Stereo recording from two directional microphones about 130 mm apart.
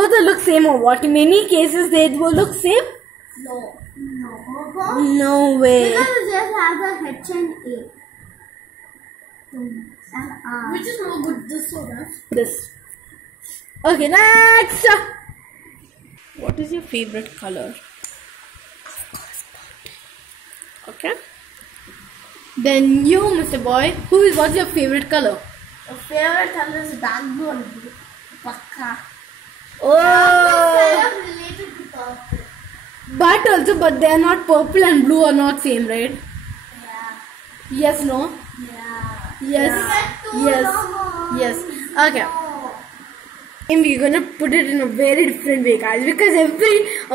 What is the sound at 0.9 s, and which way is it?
A woman's voice, 5° left (ahead or behind).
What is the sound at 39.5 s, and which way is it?
A woman's voice, 5° left (ahead or behind).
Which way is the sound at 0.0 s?
Centre (ahead or behind).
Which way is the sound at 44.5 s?
15° left (ahead or behind).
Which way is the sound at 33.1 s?
Centre (ahead or behind).